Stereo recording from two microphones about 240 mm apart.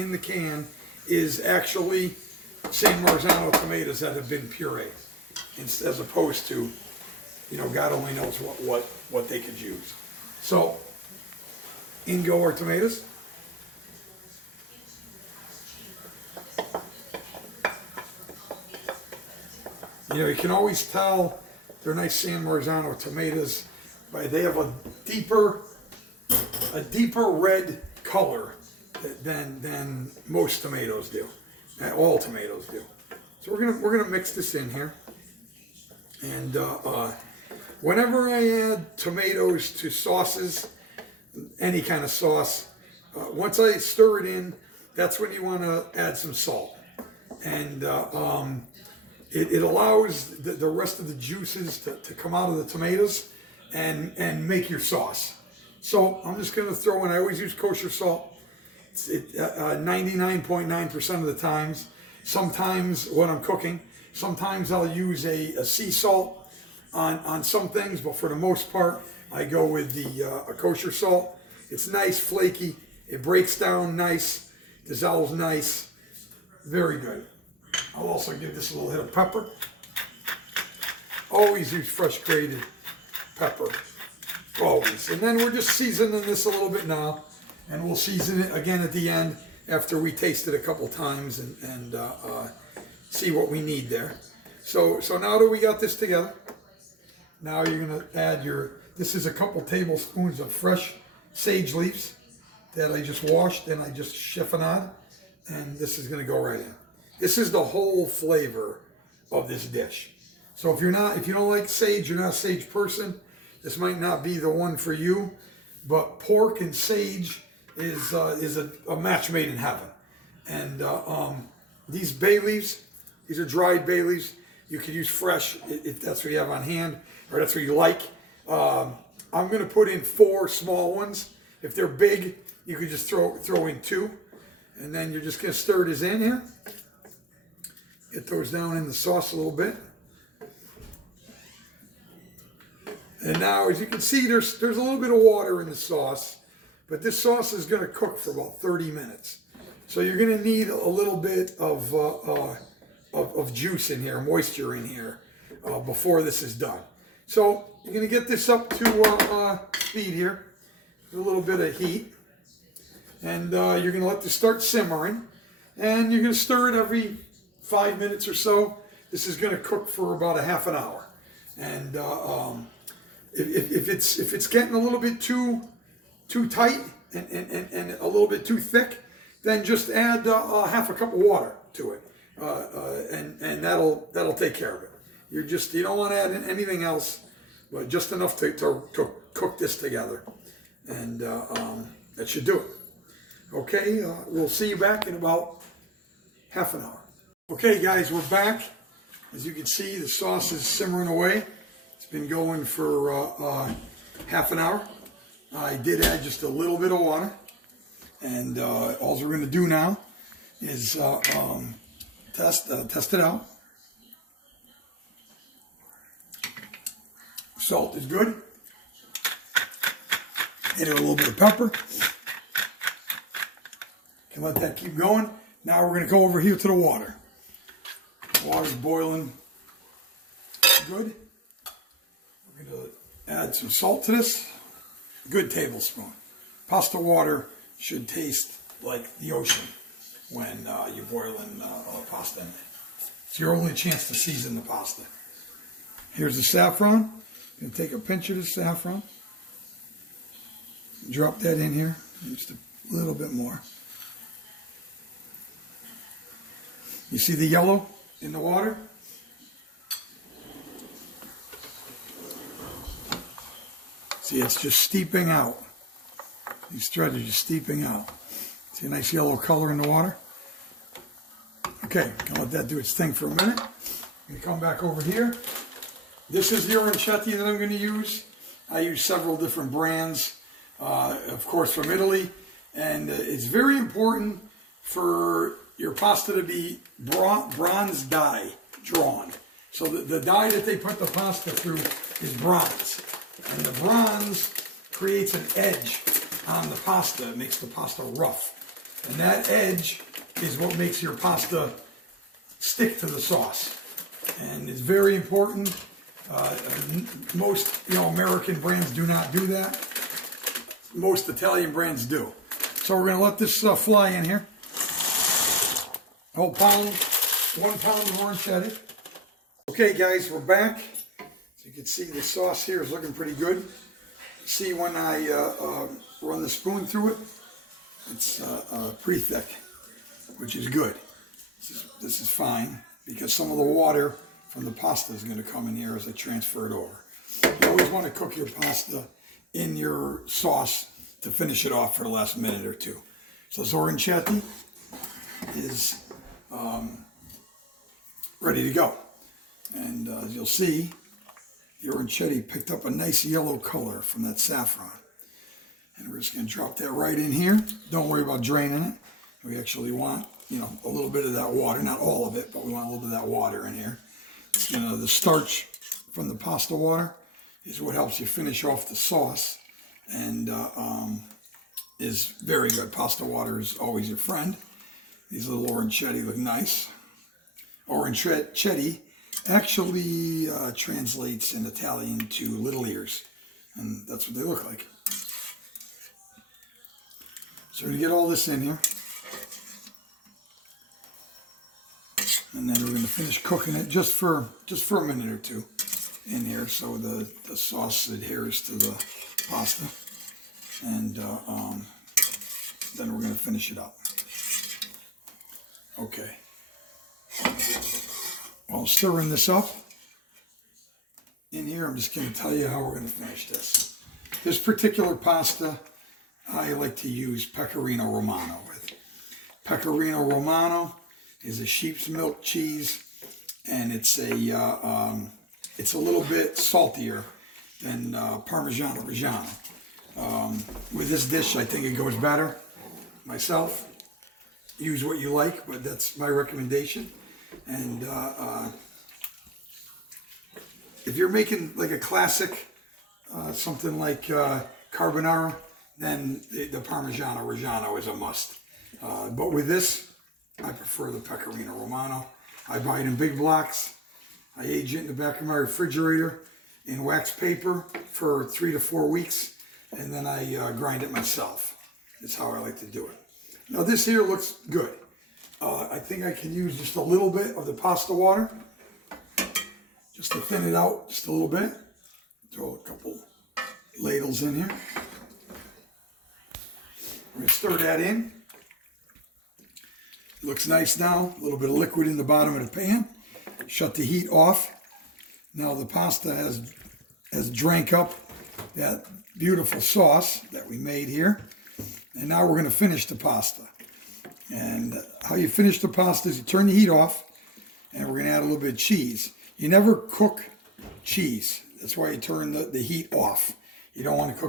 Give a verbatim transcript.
in the can is actually San Marzano tomatoes that have been pureed, as opposed to, you know, God only knows what, what, what they could use. So, in go our tomatoes. You know, you can always tell they're nice San Marzano tomatoes by they have a deeper, a deeper red color than than most tomatoes do. All tomatoes do. So we're gonna we're gonna mix this in here, and uh, uh, whenever I add tomatoes to sauces, any kind of sauce, uh, once I stir it in, that's when you want to add some salt, and uh, um, it, it allows the, the rest of the juices to, to come out of the tomatoes and and make your sauce. So I'm just gonna throw in. I always use kosher salt. It's it, uh, ninety-nine point nine percent of the times. Sometimes when I'm cooking, sometimes I'll use a, a sea salt on, on some things, but for the most part, I go with the uh, a kosher salt. It's nice, flaky. It breaks down nice, dissolves nice. Very good. I'll also give this a little hit of pepper. Always use fresh grated pepper. Always. And then we're just seasoning this a little bit now. And we'll season it again at the end after we taste it a couple times and, and uh, uh, see what we need there. So, so now that we got this together, now you're going to add your, this is a couple tablespoons of fresh sage leaves that I just washed and I just chiffonade. And this is going to go right in. This is the whole flavor of this dish. So if you're not, if you don't like sage, you're not a sage person, this might not be the one for you. But pork and sage is uh, is a, a match made in heaven. And uh, um, these bay leaves, these are dried bay leaves. You could use fresh if that's what you have on hand or that's what you like. Um, I'm going to put in four small ones. If they're big, you could just throw throw in two. And then you're just going to stir this in here. Get those down in the sauce a little bit. And now, as you can see, there's there's a little bit of water in the sauce, but this sauce is going to cook for about thirty minutes. So you're going to need a little bit of uh, uh, of, of juice in here, moisture in here, uh, before this is done. So you're going to get this up to uh, uh, speed here, a little bit of heat, and uh, you're going to let this start simmering, and you're going to stir it every five minutes or so. This is going to cook for about a half an hour, and uh, um, If, if it's if it's getting a little bit too too tight and, and, and a little bit too thick, then just add uh, half a cup of water to it, uh, uh, and and that'll that'll take care of it. You're just you don't want to add anything else, but just enough to to, to cook this together, and uh, um, that should do it. Okay, uh, we'll see you back in about half an hour. Okay, guys, we're back. As you can see, the sauce is simmering away. Been going for uh, uh, half an hour. I did add just a little bit of water, and uh, all we're going to do now is uh, um, test uh, test it out. Salt is good. Hit it with a little bit of pepper. Can let that keep going. Now we're going to go over here to the water. The water's boiling good. Add some salt to this, a good tablespoon. Pasta water should taste like the ocean when uh, you're boiling uh, pasta in it. It's your only chance to season the pasta. Here's the saffron. I'm going to take a pinch of the saffron. Drop that in here, just a little bit more. You see the yellow in the water? See, it's just steeping out. These threads are just steeping out. See a nice yellow color in the water? Okay, gonna let that do its thing for a minute. I'm gonna come back over here. This is the oroncetti that I'm gonna use. I use several different brands, uh, of course from Italy. And uh, it's very important for your pasta to be bron bronze dye drawn. So the, the dye that they put the pasta through is bronze. And the bronze creates an edge on the pasta. It makes the pasta rough. And that edge is what makes your pasta stick to the sauce. And it's very important. Uh, most you know American brands do not do that. Most Italian brands do. So we're going to let this uh, fly in here. A whole pound, one pound of oroncetti. Okay guys, we're back. As you can see, the sauce here is looking pretty good. See when I uh, uh, run the spoon through it, it's uh, uh, pretty thick, which is good. This is, this is fine, because some of the water from the pasta is going to come in here as I transfer it over. You always want to cook your pasta in your sauce to finish it off for the last minute or two. So this oroncetti is um, ready to go. And uh, as you'll see, the oroncetti picked up a nice yellow color from that saffron. And we're just going to drop that right in here. Don't worry about draining it. We actually want, you know, a little bit of that water. Not all of it, but we want a little bit of that water in here. You know, the starch from the pasta water is what helps you finish off the sauce. And uh, um, is very good. Pasta water is always your friend. These little oroncetti look nice. Oroncetti actually uh, translates in Italian to little ears, and that's what they look like. So we're going to get all this in here, and then we're going to finish cooking it just for just for a minute or two in here, so the, the sauce adheres to the pasta, and uh, um, then we're going to finish it up. Okay. While stirring this up in here, I'm just going to tell you how we're going to finish this. This particular pasta, I like to use Pecorino Romano with. Pecorino Romano is a sheep's milk cheese, and it's a uh, um, it's a little bit saltier than uh, Parmigiano Reggiano. Um, with this dish, I think it goes better. Myself, use what you like, but that's my recommendation. And uh, uh, if you're making like a classic, uh, something like uh, carbonara, then the, the Parmigiano Reggiano is a must. Uh, but with this, I prefer the Pecorino Romano. I buy it in big blocks. I age it in the back of my refrigerator in wax paper for three to four weeks, and then I uh, grind it myself. That's how I like to do it. Now this here looks good. Uh, I think I can use just a little bit of the pasta water, just to thin it out just a little bit. Throw a couple ladles in here. I'm going to stir that in. It looks nice now. A little bit of liquid in the bottom of the pan. Shut the heat off. Now the pasta has, has drank up that beautiful sauce that we made here. And now we're going to finish the pasta. And how you finish the pasta is you turn the heat off, and we're going to add a little bit of cheese. You never cook cheese. That's why you turn the, the heat off. You don't want to cook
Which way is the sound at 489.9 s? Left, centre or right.
Left.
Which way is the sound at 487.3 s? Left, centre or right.
Left.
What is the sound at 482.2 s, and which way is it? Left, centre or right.
Speech, left.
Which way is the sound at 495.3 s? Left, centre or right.
Left.